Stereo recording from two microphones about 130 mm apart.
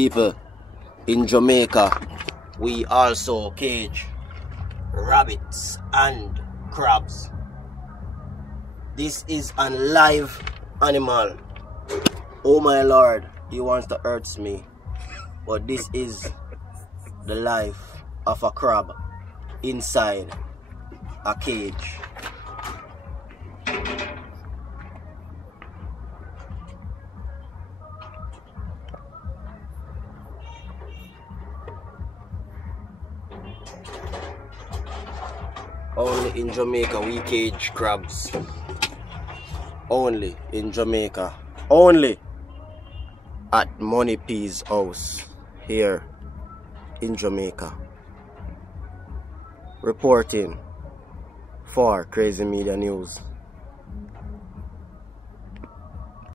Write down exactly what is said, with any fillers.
People in Jamaica, we also cage rabbits and crabs. This is a live animal. Oh my lord, he wants to hurt me. But this is the life of a crab inside a cage. Only in Jamaica we cage crabs. Only in Jamaica. Only at Money P's house here in Jamaica. Reporting for Crazy Media News.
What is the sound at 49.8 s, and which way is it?
Speech, 15° right (ahead or behind).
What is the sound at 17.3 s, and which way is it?
Speech, 20° right (ahead or behind).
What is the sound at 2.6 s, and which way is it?
A man's voice, 5° left (ahead or behind).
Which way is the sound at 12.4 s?
25° right (ahead or behind).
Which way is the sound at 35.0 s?
20° left (ahead or behind).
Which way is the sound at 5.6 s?
25° right (ahead or behind).